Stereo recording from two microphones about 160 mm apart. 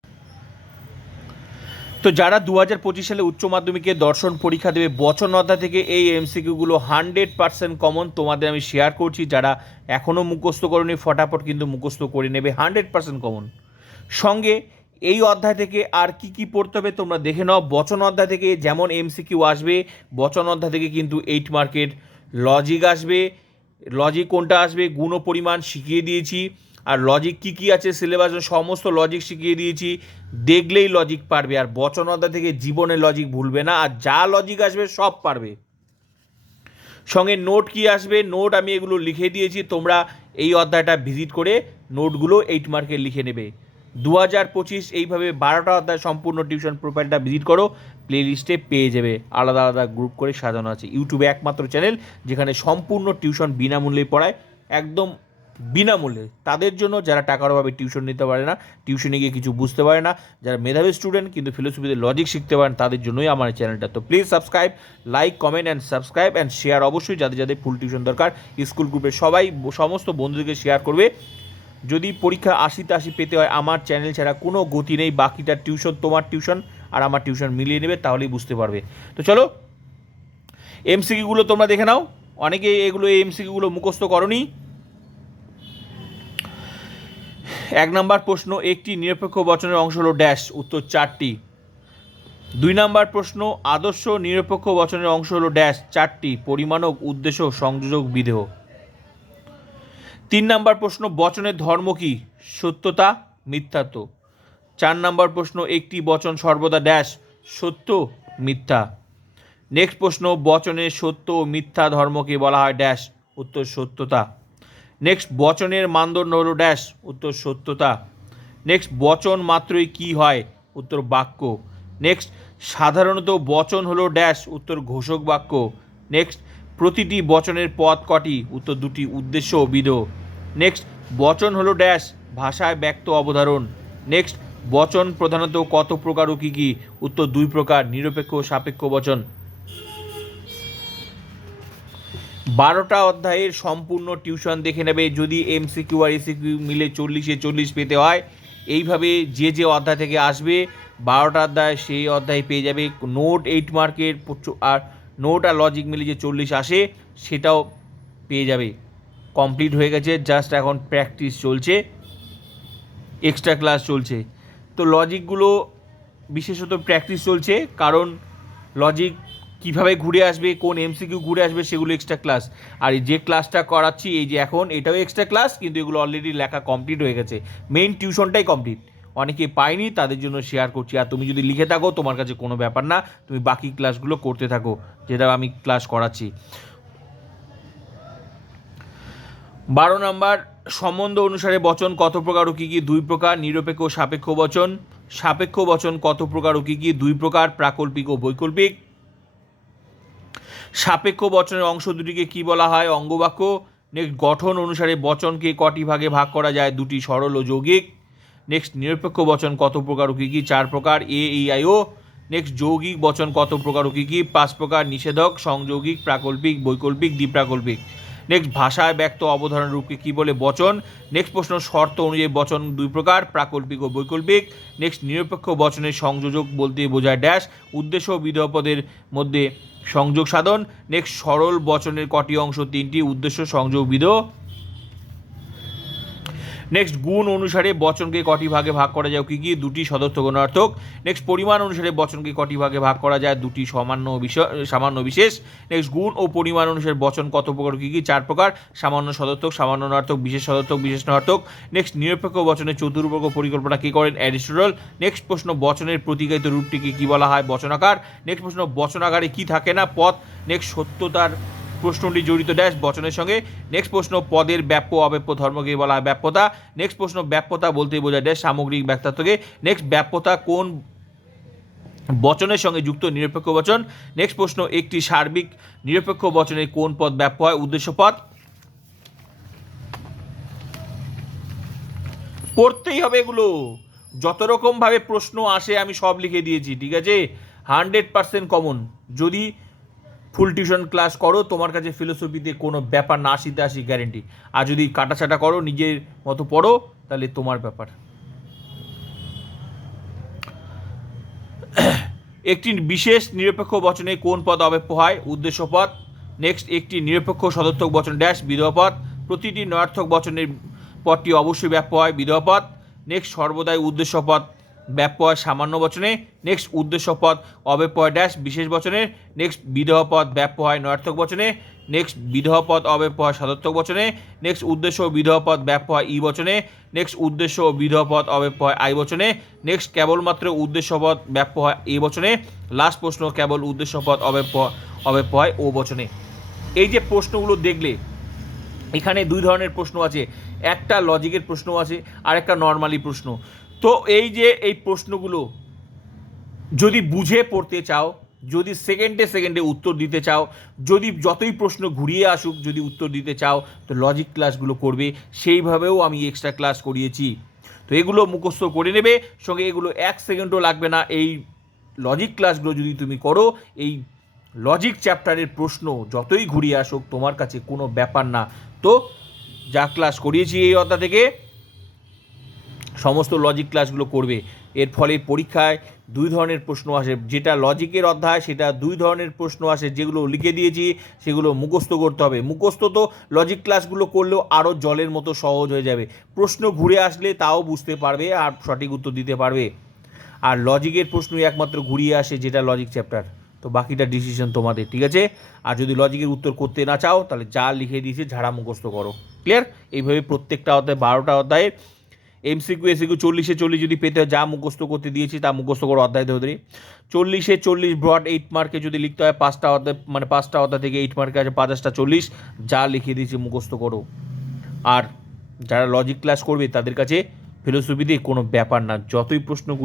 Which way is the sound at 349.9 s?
10° left (ahead or behind).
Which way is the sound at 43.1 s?
5° right (ahead or behind).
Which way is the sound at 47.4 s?
Centre (ahead or behind).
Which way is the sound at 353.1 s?
5° left (ahead or behind).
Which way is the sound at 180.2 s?
20° left (ahead or behind).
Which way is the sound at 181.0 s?
25° left (ahead or behind).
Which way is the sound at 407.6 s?
15° left (ahead or behind).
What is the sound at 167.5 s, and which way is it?
Speech, centre (ahead or behind).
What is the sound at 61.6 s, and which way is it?
Speech, 5° left (ahead or behind).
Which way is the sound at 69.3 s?
5° left (ahead or behind).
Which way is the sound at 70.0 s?
Centre (ahead or behind).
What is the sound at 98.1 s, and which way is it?
Speech, centre (ahead or behind).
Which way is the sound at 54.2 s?
30° left (ahead or behind).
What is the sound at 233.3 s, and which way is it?
Speech, 5° right (ahead or behind).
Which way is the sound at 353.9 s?
20° left (ahead or behind).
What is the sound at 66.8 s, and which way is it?
Speech, centre (ahead or behind).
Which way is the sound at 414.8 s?
Centre (ahead or behind).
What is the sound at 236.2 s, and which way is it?
Speech, centre (ahead or behind).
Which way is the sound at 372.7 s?
10° left (ahead or behind).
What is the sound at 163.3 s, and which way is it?
Speech, centre (ahead or behind).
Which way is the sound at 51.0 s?
15° left (ahead or behind).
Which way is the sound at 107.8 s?
10° right (ahead or behind).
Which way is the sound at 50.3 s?
Centre (ahead or behind).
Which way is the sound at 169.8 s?
5° right (ahead or behind).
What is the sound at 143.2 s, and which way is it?
A man's voice, 15° left (ahead or behind).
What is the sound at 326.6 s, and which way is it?
A man's voice, centre (ahead or behind).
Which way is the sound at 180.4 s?
5° left (ahead or behind).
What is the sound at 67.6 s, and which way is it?
Speech, 20° left (ahead or behind).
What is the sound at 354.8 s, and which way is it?
Speech, 5° left (ahead or behind).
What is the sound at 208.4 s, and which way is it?
Speech, centre (ahead or behind).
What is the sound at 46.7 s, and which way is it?
Speech, 20° right (ahead or behind).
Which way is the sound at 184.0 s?
5° right (ahead or behind).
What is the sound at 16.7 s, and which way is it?
A man's voice, 15° right (ahead or behind).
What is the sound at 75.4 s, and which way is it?
Speech, 15° left (ahead or behind).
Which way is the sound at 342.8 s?
Centre (ahead or behind).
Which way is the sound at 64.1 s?
15° left (ahead or behind).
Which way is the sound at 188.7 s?
Centre (ahead or behind).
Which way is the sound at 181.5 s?
10° left (ahead or behind).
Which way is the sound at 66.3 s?
20° left (ahead or behind).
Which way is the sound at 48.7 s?
10° left (ahead or behind).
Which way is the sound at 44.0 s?
5° left (ahead or behind).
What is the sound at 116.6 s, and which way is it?
A man's voice, centre (ahead or behind).